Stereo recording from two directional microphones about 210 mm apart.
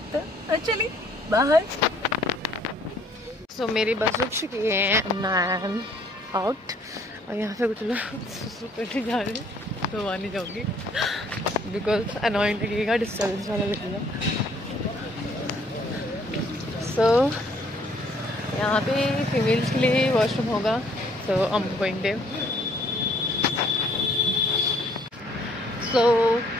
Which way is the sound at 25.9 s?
5° right (ahead or behind).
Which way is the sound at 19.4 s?
5° left (ahead or behind).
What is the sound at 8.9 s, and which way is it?
Speech, 5° left (ahead or behind).